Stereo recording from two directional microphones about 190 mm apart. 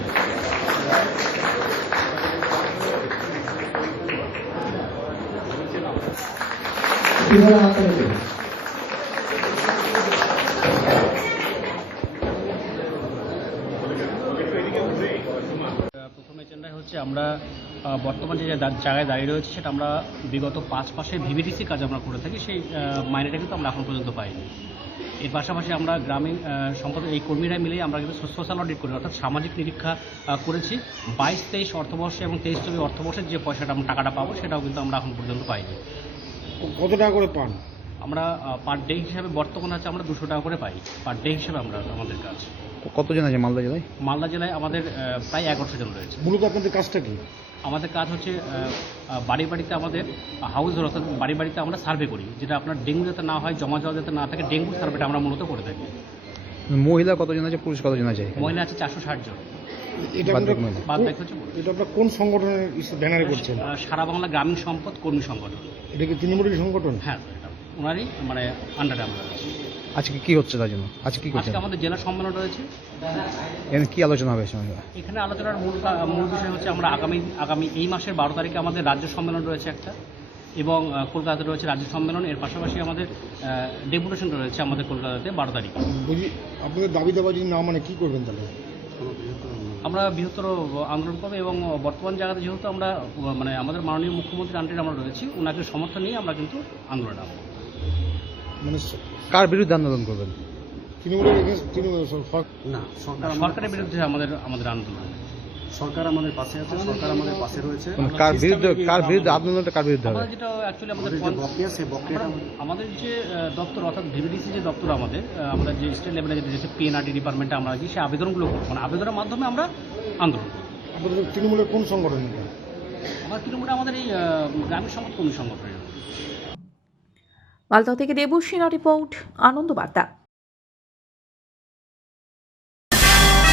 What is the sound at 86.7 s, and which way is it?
A man's voice, 50° right (ahead or behind).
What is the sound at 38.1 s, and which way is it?
A man's voice, 10° left (ahead or behind).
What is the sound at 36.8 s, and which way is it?
Speech, 55° right (ahead or behind).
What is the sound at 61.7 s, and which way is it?
A woman's voice, 55° right (ahead or behind).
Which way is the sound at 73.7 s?
5° left (ahead or behind).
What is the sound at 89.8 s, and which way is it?
A man's voice, 5° left (ahead or behind).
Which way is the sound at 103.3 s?
5° left (ahead or behind).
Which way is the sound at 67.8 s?
5° left (ahead or behind).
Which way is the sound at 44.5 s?
10° left (ahead or behind).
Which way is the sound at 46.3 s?
50° right (ahead or behind).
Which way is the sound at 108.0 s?
10° left (ahead or behind).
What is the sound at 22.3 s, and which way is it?
A man's voice, 10° left (ahead or behind).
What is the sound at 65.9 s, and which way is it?
A woman's voice, 50° right (ahead or behind).